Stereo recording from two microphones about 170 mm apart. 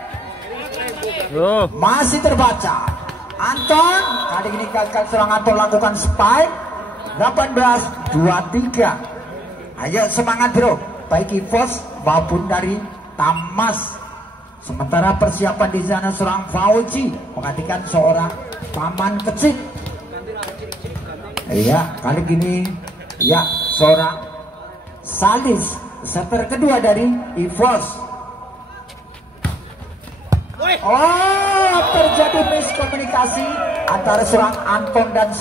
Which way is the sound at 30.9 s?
10° left (ahead or behind).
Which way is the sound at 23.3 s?
10° left (ahead or behind).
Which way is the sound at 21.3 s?
Centre (ahead or behind).